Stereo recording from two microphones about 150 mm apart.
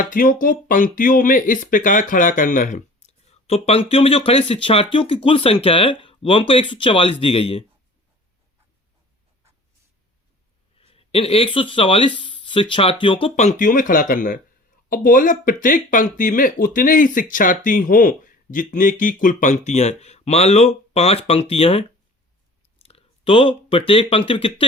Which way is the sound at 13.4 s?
55° left (ahead or behind).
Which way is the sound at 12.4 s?
35° left (ahead or behind).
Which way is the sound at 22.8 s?
40° left (ahead or behind).